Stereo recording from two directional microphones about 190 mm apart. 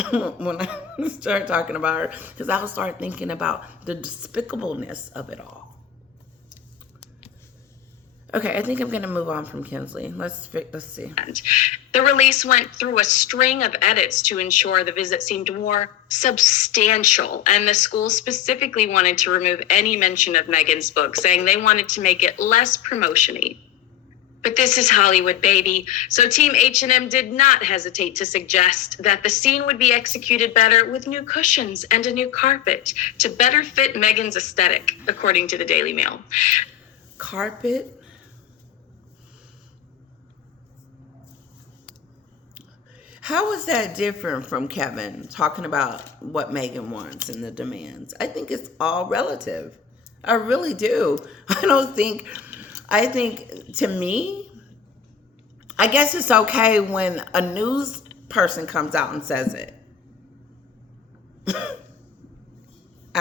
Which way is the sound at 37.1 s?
5° right (ahead or behind).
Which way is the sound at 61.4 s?
5° right (ahead or behind).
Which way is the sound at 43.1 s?
5° right (ahead or behind).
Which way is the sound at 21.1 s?
40° left (ahead or behind).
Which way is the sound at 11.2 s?
40° left (ahead or behind).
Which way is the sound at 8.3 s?
10° right (ahead or behind).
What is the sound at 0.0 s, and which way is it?
Speech, 5° right (ahead or behind).